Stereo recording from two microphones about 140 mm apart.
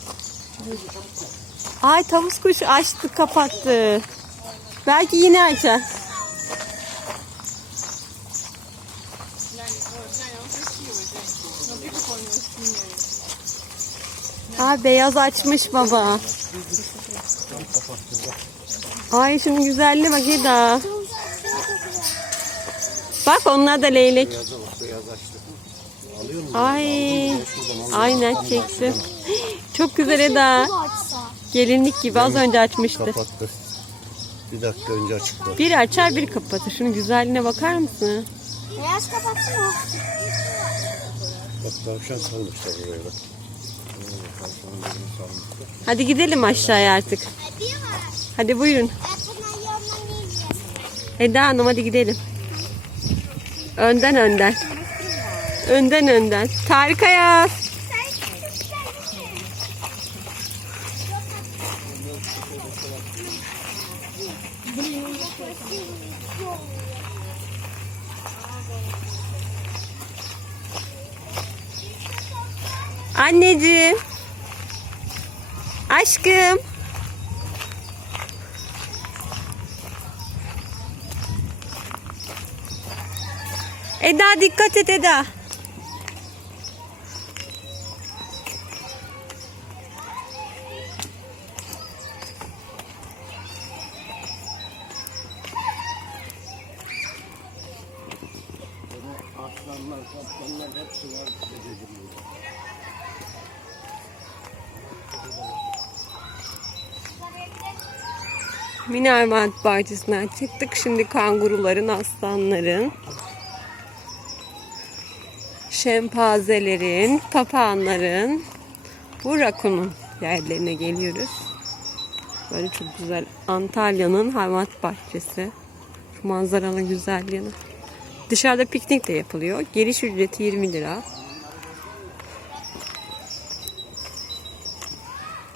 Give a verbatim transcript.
Ay tavus kuşu açtı kapattı. Belki yine açar. Ha beyaz açmış baba. Ay şunun güzelliğine bak Eda. Bak onlar da leylek. Ay. Aynen çeksin. Çok güzel Eda. Gelinlik gibi az önce açmıştı. Kapattı. Bir dakika önce açıktı. Bir açar bir kapatır. Şunun güzelliğine bakar mısın? Beyaz kapatsın o. Bak tavşan salmışlar buraya bak. Hadi gidelim aşağıya artık. Hadi buyurun. Eda Hanım hadi gidelim. Önden önden. Önden önden. Tarık Ayaz. Anneciğim. Aşkım. Eda dikkat et Eda. Aslanlar, kaplanlar hepsi var. Mini hayvanat bahçesinden çıktık. Şimdi kanguruların, aslanların, şempanzelerin, papağanların, bu rakunun yerlerine geliyoruz. Böyle çok güzel Antalya'nın hayvanat bahçesi. Şu manzaranın güzelliğini. Dışarıda piknik de yapılıyor. Giriş ücreti yirmi lira.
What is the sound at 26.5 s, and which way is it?
Speech, 5° right (ahead or behind).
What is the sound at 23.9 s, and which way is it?
Speech, centre (ahead or behind).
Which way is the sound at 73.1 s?
10° right (ahead or behind).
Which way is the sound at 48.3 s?
15° right (ahead or behind).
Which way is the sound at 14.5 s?
25° right (ahead or behind).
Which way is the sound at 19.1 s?
20° right (ahead or behind).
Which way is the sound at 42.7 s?
60° right (ahead or behind).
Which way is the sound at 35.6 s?
5° right (ahead or behind).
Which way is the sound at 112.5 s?
20° right (ahead or behind).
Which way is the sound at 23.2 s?
5° right (ahead or behind).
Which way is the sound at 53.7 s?
5° left (ahead or behind).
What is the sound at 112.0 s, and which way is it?
Speech, 30° right (ahead or behind).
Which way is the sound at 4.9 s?
25° right (ahead or behind).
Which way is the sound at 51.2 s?
5° left (ahead or behind).